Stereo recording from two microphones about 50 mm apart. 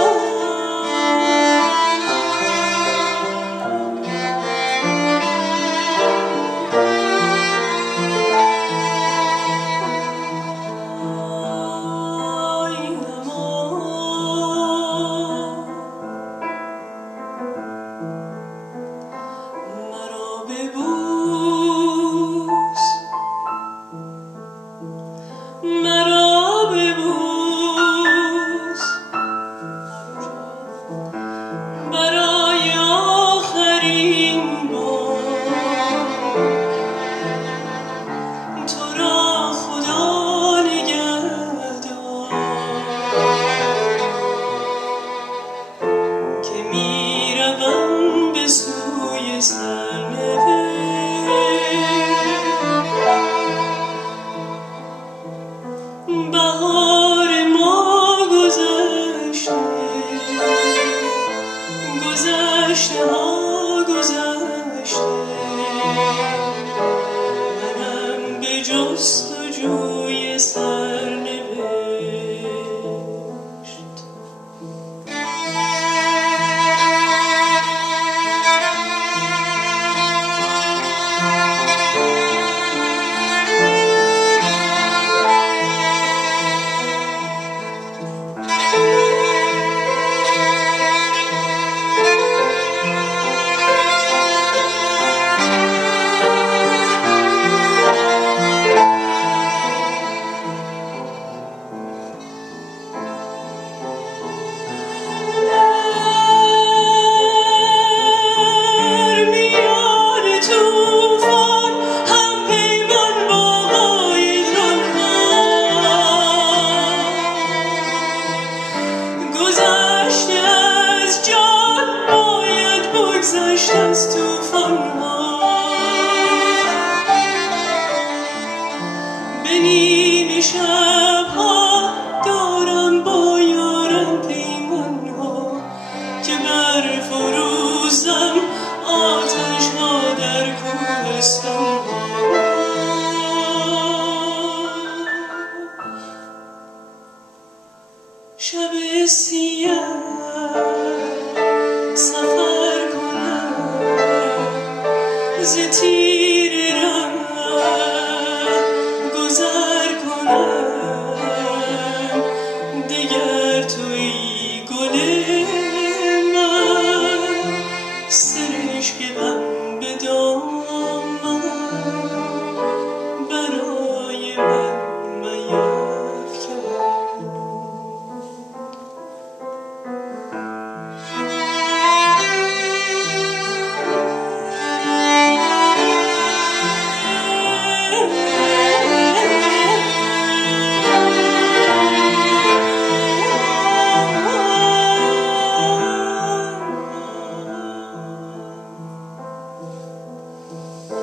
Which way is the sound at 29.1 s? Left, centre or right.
Centre.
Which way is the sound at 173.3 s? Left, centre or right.
Centre.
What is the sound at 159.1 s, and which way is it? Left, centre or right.
Music, centre.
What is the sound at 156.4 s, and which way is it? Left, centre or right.
Chant, centre.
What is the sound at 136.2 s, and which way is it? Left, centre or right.
Music, centre.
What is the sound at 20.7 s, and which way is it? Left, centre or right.
Music, centre.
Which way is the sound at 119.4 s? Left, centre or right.
Centre.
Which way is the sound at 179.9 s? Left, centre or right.
Centre.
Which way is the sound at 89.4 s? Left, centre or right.
Centre.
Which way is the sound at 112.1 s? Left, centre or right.
Centre.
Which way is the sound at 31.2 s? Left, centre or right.
Centre.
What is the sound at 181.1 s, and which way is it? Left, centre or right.
Violin, centre.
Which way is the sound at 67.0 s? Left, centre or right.
Centre.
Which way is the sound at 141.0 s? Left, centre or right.
Centre.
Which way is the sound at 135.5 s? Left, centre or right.
Centre.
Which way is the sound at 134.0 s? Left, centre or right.
Centre.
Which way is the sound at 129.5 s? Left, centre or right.
Centre.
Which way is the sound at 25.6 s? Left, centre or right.
Centre.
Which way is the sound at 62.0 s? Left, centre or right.
Centre.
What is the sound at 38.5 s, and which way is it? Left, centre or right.
Music, centre.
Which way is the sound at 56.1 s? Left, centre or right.
Centre.